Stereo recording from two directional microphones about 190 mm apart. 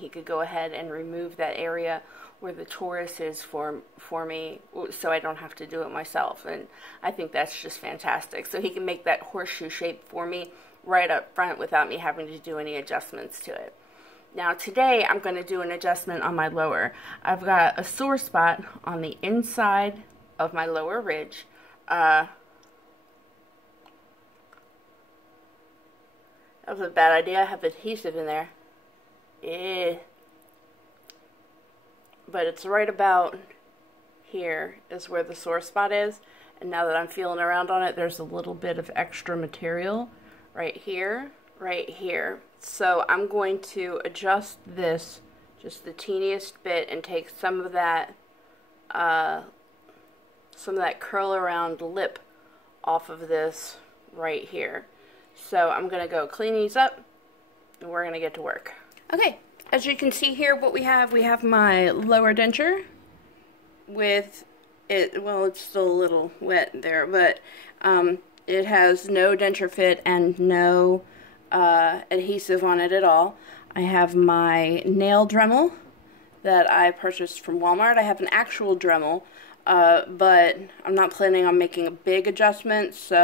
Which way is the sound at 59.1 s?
50° left (ahead or behind).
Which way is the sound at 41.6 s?
5° right (ahead or behind).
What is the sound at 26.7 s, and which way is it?
Speech, 5° right (ahead or behind).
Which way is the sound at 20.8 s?
5° right (ahead or behind).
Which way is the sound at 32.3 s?
5° right (ahead or behind).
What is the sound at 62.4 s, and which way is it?
Speech, 50° left (ahead or behind).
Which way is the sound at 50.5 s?
5° right (ahead or behind).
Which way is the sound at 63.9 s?
50° left (ahead or behind).